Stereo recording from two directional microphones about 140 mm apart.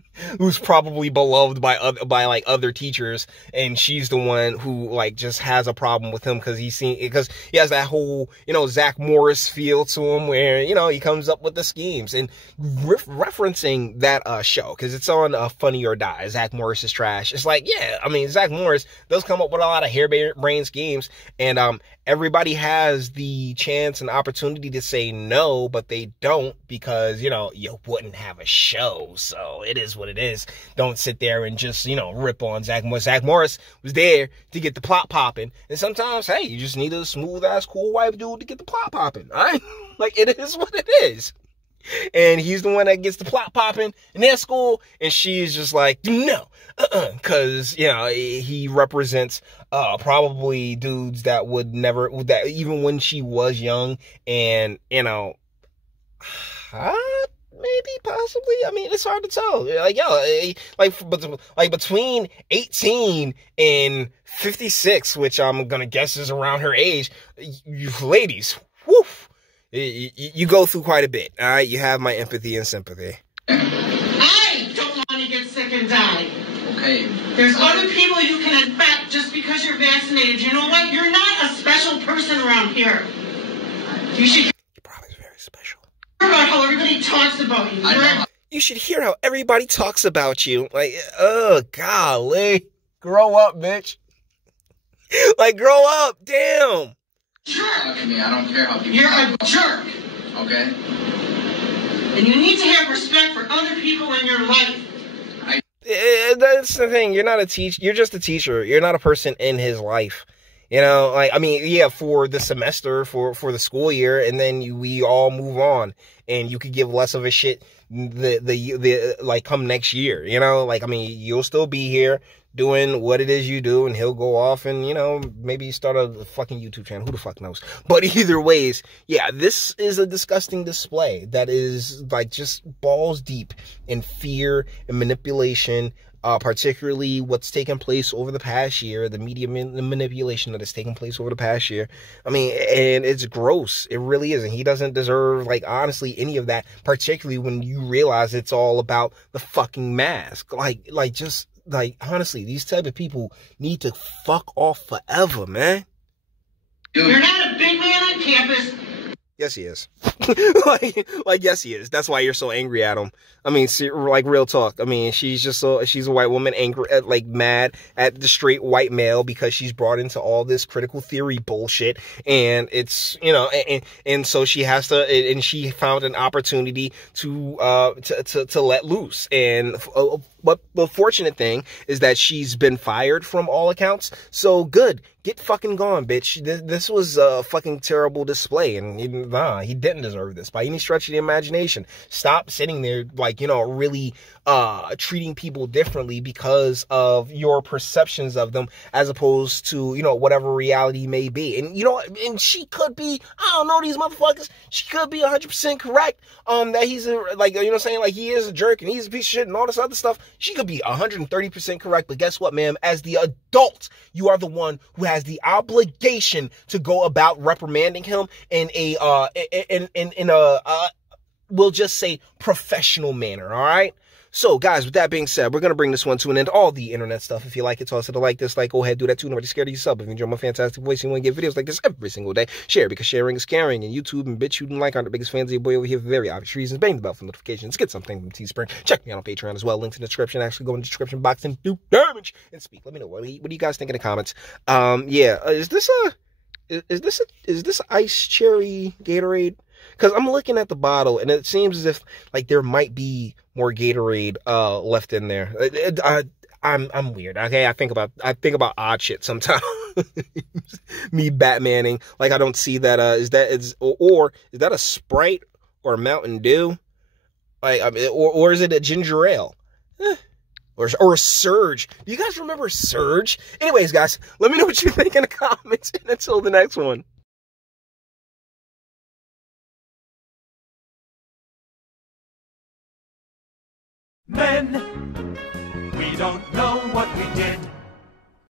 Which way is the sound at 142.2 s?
20° right (ahead or behind).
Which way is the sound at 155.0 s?
20° right (ahead or behind).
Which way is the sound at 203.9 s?
5° right (ahead or behind).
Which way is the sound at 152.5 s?
40° right (ahead or behind).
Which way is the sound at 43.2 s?
10° right (ahead or behind).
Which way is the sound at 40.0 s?
15° left (ahead or behind).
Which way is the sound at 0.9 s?
Centre (ahead or behind).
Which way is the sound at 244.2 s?
Centre (ahead or behind).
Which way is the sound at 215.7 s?
5° left (ahead or behind).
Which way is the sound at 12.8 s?
15° right (ahead or behind).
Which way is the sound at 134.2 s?
45° right (ahead or behind).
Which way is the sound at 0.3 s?
15° right (ahead or behind).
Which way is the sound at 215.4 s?
15° left (ahead or behind).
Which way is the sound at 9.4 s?
20° right (ahead or behind).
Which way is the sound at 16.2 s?
10° left (ahead or behind).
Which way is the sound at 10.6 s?
25° right (ahead or behind).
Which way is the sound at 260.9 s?
20° right (ahead or behind).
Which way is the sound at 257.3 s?
10° right (ahead or behind).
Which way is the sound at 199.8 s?
15° right (ahead or behind).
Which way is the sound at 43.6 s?
Centre (ahead or behind).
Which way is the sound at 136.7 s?
15° right (ahead or behind).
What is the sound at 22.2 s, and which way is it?
Speech, 5° right (ahead or behind).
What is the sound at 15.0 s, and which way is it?
Speech, 10° right (ahead or behind).